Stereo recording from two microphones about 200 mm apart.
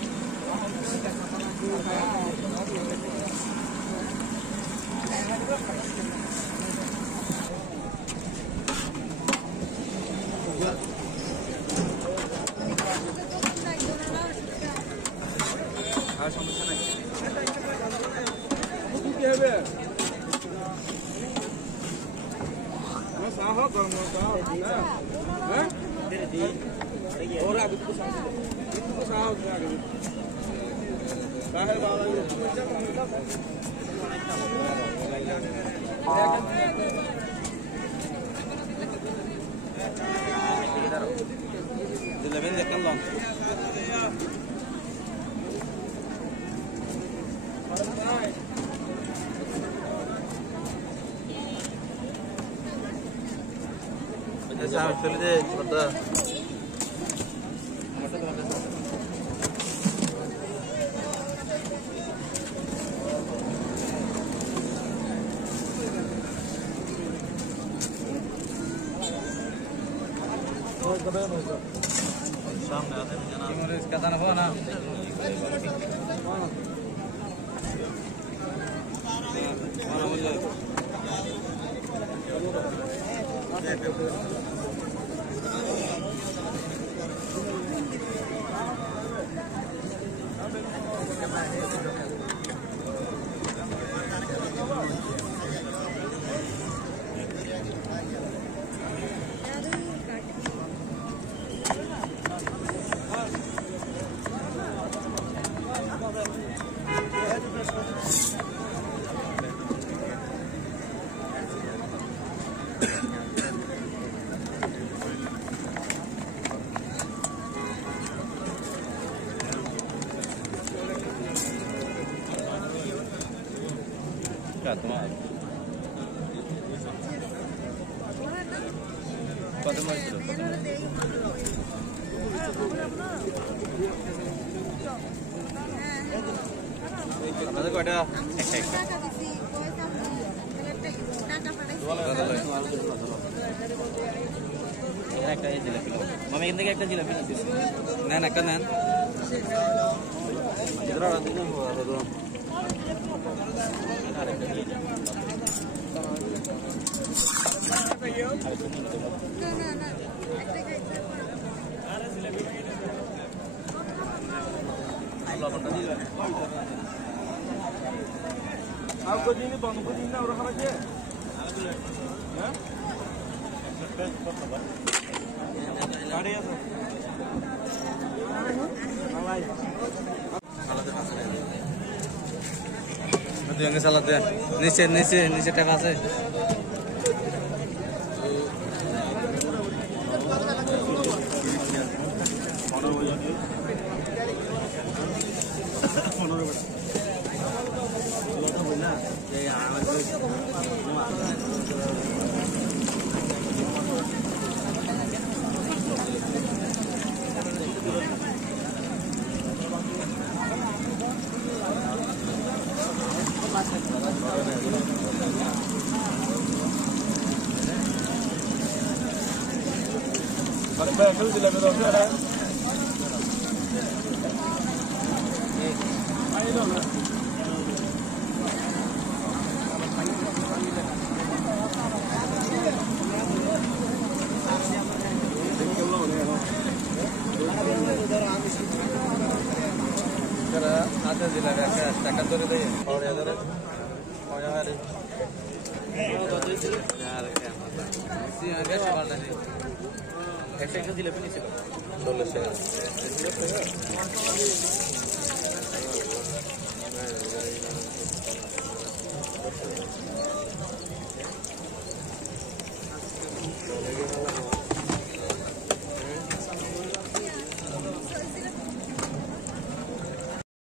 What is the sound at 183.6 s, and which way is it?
A man's voice, 65° left (ahead or behind).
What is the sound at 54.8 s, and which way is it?
A man's voice, 5° right (ahead or behind).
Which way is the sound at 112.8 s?
55° right (ahead or behind).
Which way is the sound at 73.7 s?
50° left (ahead or behind).